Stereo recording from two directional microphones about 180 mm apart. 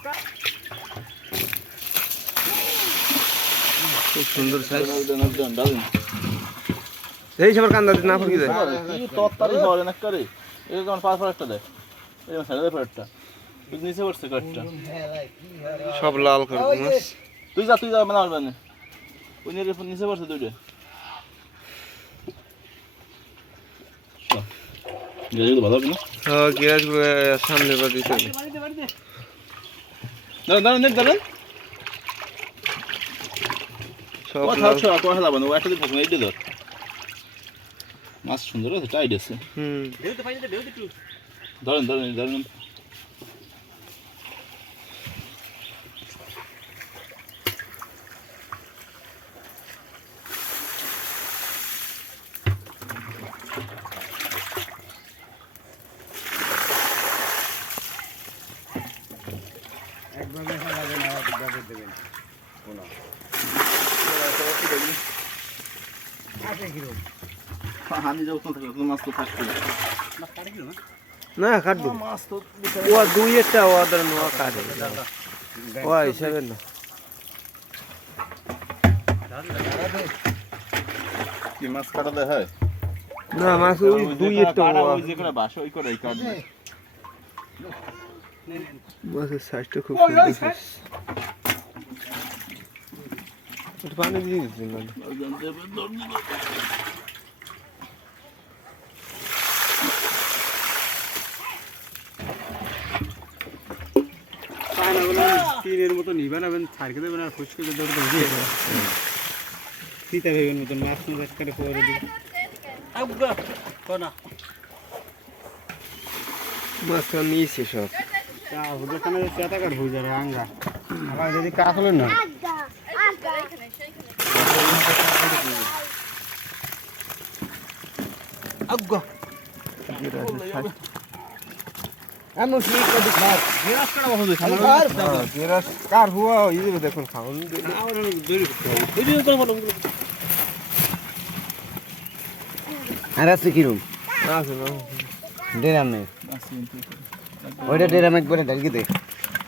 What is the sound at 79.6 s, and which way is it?
Rowboat, 50° right (ahead or behind).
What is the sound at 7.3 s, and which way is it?
A man's voice, 10° right (ahead or behind).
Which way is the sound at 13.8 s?
30° left (ahead or behind).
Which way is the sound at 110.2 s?
60° left (ahead or behind).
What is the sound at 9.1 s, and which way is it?
A man's voice, 5° right (ahead or behind).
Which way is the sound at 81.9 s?
20° left (ahead or behind).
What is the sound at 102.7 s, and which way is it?
Water, 45° right (ahead or behind).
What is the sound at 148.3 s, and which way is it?
Speech, 20° left (ahead or behind).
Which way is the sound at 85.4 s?
40° left (ahead or behind).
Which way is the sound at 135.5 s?
10° left (ahead or behind).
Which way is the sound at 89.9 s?
65° left (ahead or behind).